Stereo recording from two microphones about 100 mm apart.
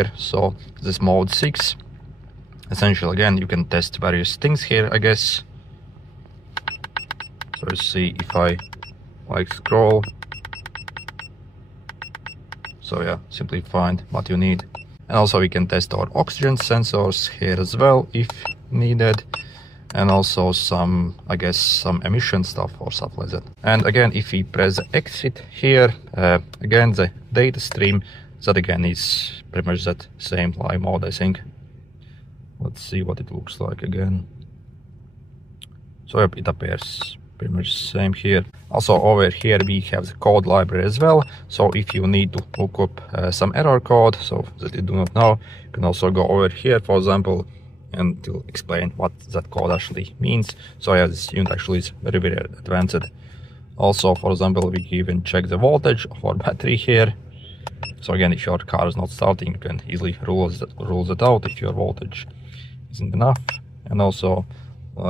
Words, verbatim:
So this mode six. Essentially, again, you can test various things here, I guess. So let's see if I like scroll. So yeah, simply find what you need. And also we can test our oxygen sensors here as well if needed. And also some, I guess, some emission stuff or stuff like that. And again, if we press exit here, uh, again, the data stream, that again is pretty much that same live mode, I think. Let's see what it looks like again. So yep, it appears pretty much the same here. Also over here we have the code library as well. So if you need to look up uh, some error code, so that you do not know, you can also go over here, for example, and to explain what that code actually means. So yeah, this unit actually is very, very advanced. Also, for example, we can even check the voltage of our battery here. So again, if your car is not starting, you can easily rule that, rule that out if your voltage isn't enough. And also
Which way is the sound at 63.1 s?
45° left (ahead or behind).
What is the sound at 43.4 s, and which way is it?
Speech, 30° left (ahead or behind).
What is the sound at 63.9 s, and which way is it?
Speech, 55° left (ahead or behind).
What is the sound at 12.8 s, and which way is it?
Speech, 25° left (ahead or behind).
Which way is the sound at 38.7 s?
35° left (ahead or behind).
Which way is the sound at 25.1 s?
45° left (ahead or behind).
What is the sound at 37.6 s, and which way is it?
Speech, 90° left.